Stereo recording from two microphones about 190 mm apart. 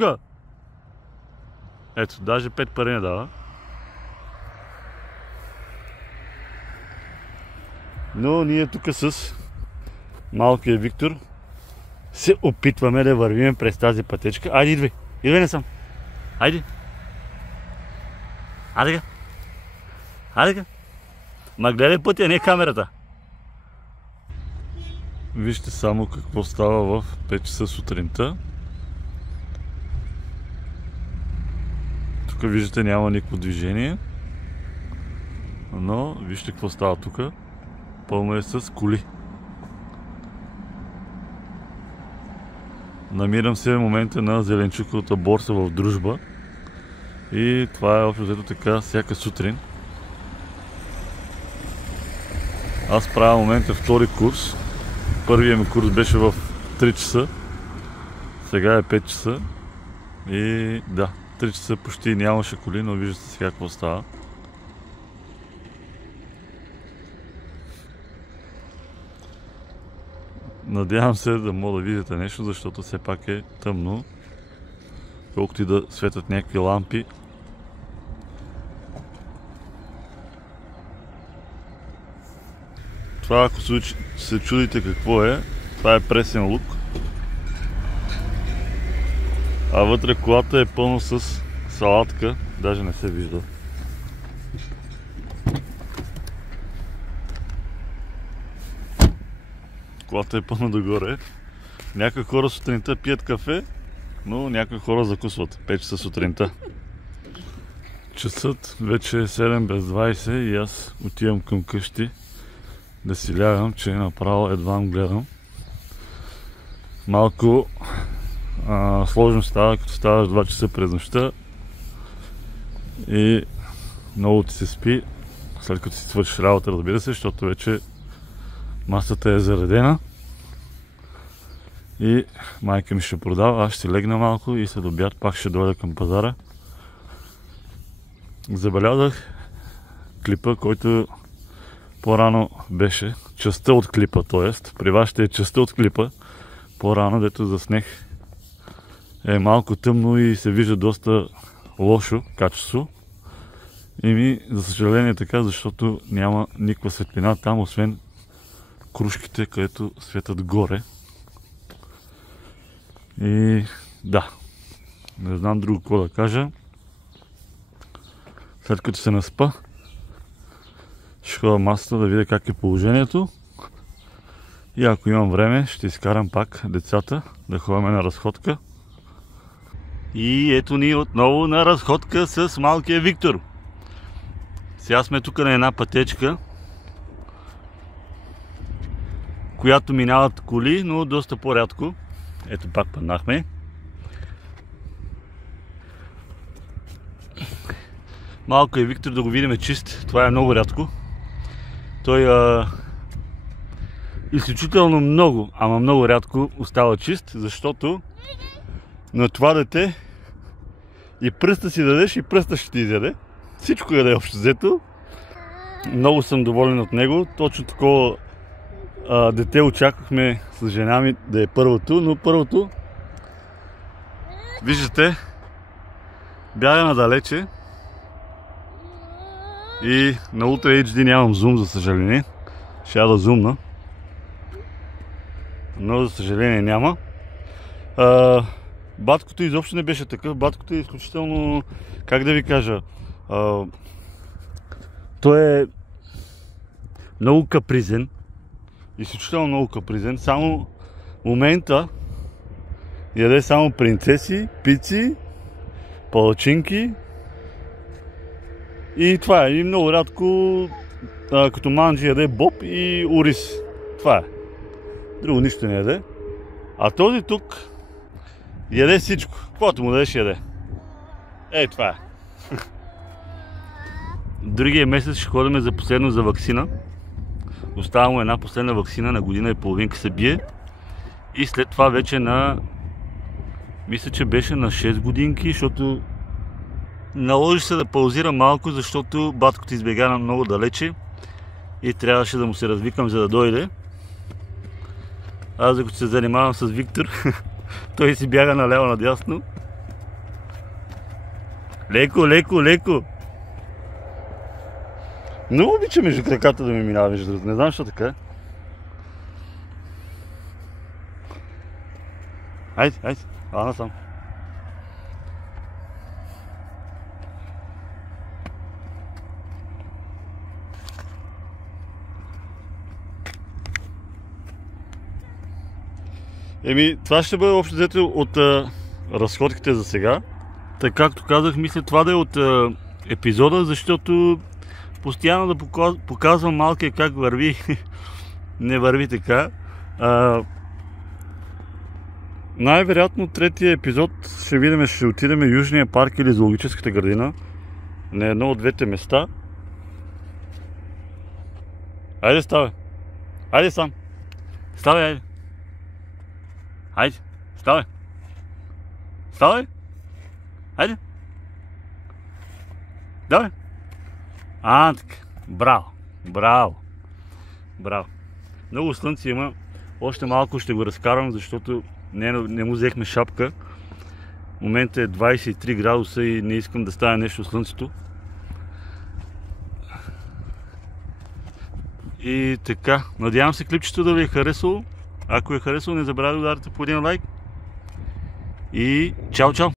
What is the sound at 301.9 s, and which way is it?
Speech, centre (ahead or behind).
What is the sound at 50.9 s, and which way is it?
Vehicle, 40° left (ahead or behind).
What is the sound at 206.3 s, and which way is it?
Speech, 10° right (ahead or behind).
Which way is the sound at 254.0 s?
15° right (ahead or behind).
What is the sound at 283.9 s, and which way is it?
Speech, 5° right (ahead or behind).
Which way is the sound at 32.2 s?
Centre (ahead or behind).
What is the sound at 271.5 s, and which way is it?
Speech, 5° left (ahead or behind).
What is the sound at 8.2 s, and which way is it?
Speech, 20° right (ahead or behind).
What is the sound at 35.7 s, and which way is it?
Speech, 10° right (ahead or behind).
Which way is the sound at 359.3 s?
Centre (ahead or behind).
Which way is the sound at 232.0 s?
5° left (ahead or behind).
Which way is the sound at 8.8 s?
5° right (ahead or behind).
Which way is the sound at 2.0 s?
Centre (ahead or behind).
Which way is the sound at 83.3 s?
Centre (ahead or behind).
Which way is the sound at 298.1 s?
Centre (ahead or behind).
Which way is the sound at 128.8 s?
5° left (ahead or behind).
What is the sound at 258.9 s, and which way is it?
Speech, 10° right (ahead or behind).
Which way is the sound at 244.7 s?
20° right (ahead or behind).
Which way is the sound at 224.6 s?
Centre (ahead or behind).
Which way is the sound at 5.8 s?
60° left (ahead or behind).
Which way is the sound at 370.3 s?
5° right (ahead or behind).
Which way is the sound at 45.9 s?
5° left (ahead or behind).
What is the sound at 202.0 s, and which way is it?
Speech, centre (ahead or behind).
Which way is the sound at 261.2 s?
5° right (ahead or behind).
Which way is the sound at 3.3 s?
40° right (ahead or behind).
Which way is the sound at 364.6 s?
Centre (ahead or behind).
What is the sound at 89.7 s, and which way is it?
Speech, centre (ahead or behind).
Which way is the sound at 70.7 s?
Centre (ahead or behind).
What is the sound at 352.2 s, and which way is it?
A man's voice, centre (ahead or behind).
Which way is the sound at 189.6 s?
Centre (ahead or behind).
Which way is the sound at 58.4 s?
5° right (ahead or behind).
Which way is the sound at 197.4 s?
5° right (ahead or behind).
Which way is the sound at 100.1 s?
Centre (ahead or behind).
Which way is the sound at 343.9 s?
10° right (ahead or behind).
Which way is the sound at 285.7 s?
25° right (ahead or behind).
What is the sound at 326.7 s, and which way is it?
Speech, centre (ahead or behind).